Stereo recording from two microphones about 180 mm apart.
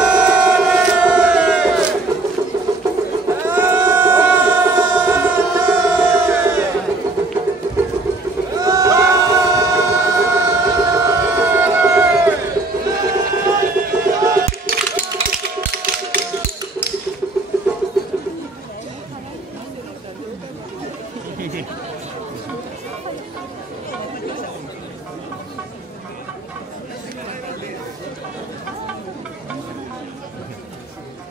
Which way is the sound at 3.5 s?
10° right (ahead or behind).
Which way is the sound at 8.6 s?
20° right (ahead or behind).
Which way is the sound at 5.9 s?
15° right (ahead or behind).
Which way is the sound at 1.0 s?
5° right (ahead or behind).